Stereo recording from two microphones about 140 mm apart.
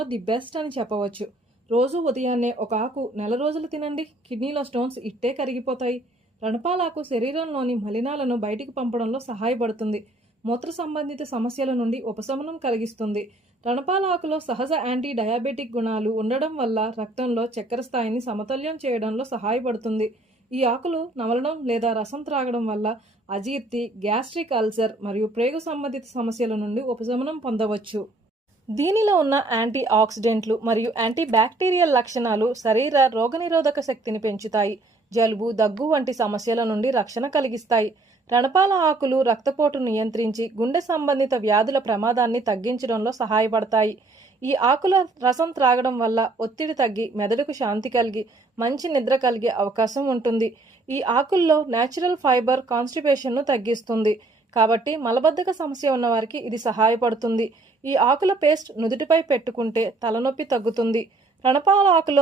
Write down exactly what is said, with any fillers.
The best అని చెప్పవచ్చు. రోజు ఉదయాన్నే ఒక ఆకు నెల రోజులు తినండి. కిడ్నీలో స్టోన్స్ ఇట్టే కరిగిపోతాయి. రణపాలాకు శరీరంలోని మలినాలను బయటికి పంపడంలో సహాయపడుతుంది. మూత్ర సంబంధిత సమస్యల నుండి ఉపశమనం కలిగిస్తుంది. రణపాలాకులో సహజ యాంటీ డయాబెటిక్ గుణాలు ఉండడం వల్ల రక్తంలో చక్కెర స్థాయిని సమతుల్యం చేయడంలో సహాయపడుతుంది. ఈ ఆకులు నమలడం లేదా రసం త్రాగడం వల్ల అజీర్తి, గ్యాస్ట్రిక్ అల్సర్ మరియు ప్రేగు సంబంధిత సమస్యల నుండి ఉపశమనం పొందవచ్చు. దీనిలో ఉన్న యాంటీ ఆక్సిడెంట్లు మరియు యాంటీ బ్యాక్టీరియల్ లక్షణాలు శరీర రోగనిరోధక శక్తిని పెంచుతాయి. జలుబు, దగ్గు వంటి సమస్యల నుండి రక్షణ కలిగిస్తాయి. రణపాల ఆకులు రక్తపోటు నియంత్రించి గుండె సంబంధిత వ్యాధుల ప్రమాదాన్ని తగ్గించడంలో సహాయపడతాయి. ఈ ఆకుల రసం త్రాగడం వల్ల ఒత్తిడి తగ్గి మెదడుకు శాంతి కలిగి మంచి నిద్ర కలిగే అవకాశం ఉంటుంది. ఈ ఆకుల్లో నేచురల్ ఫైబర్ కాన్స్టిపేషన్ను తగ్గిస్తుంది. కాబట్టి మలబద్ధక సమస్య ఉన్న వారికి ఇది సహాయపడుతుంది. ఈ ఆకుల పేస్ట్ నుదుటిపై పెట్టుకుంటే తలనొప్పి తగ్గుతుంది. రణపాల ఆకులో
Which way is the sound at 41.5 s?
25° right (ahead or behind).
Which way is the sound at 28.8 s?
25° right (ahead or behind).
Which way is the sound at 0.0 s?
35° right (ahead or behind).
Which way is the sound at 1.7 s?
50° right (ahead or behind).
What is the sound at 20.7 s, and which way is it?
Speech, 50° right (ahead or behind).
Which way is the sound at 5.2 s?
50° right (ahead or behind).